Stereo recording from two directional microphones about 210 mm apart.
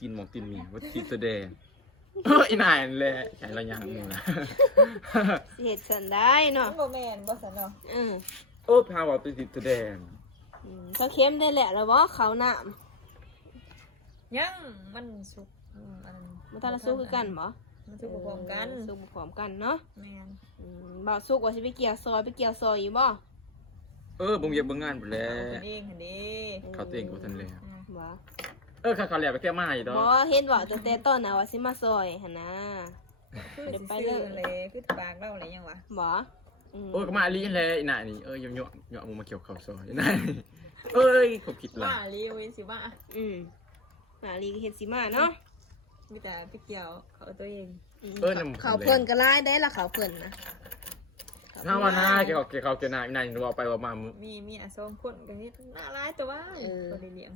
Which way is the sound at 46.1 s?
15° right (ahead or behind).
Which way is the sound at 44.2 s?
30° left (ahead or behind).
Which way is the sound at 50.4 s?
5° left (ahead or behind).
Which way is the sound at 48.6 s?
20° left (ahead or behind).